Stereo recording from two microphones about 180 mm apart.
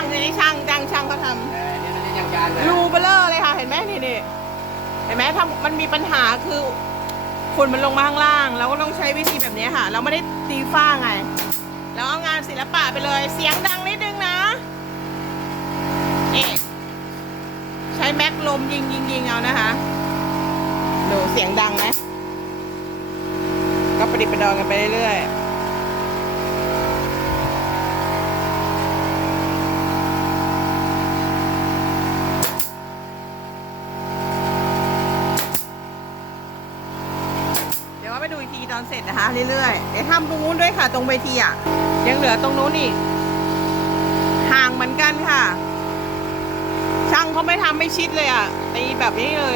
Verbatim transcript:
นี่ช่างจ้างช่างเขาทำรูเบลอเลยค่ะเห็นไหมนี่นี่เห็นไหมถ้ามันมีปัญหาคือฝุ่นมันลงมาข้างล่างเราก็ต้องใช้วิธีแบบนี้ค่ะเราไม่ได้ตีฝ้าไงเราเอางานศิลปะไปเลยเสียงดังนิดนึงนะนี่ใช้แม็กลมยิงยิงยิงเอานะคะดูเสียงดังไหมก็ประดิษฐ์ประดอยกันไปเรื่อยไปดูอีกทีตอนเสร็จนะคะเรื่อยๆเดี๋ยวทำตรงนู้นด้วยค่ะตรงเวทีอ่ะยังเหลือตรงนู้นอีกห่างเหมือนกันค่ะช่างเขาไม่ทำไม่ชิดเลยอ่ะตีแบบนี้เลย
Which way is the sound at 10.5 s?
10° left (ahead or behind).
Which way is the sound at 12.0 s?
Centre (ahead or behind).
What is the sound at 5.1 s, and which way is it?
Speech, 5° right (ahead or behind).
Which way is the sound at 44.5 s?
5° left (ahead or behind).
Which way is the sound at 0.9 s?
20° right (ahead or behind).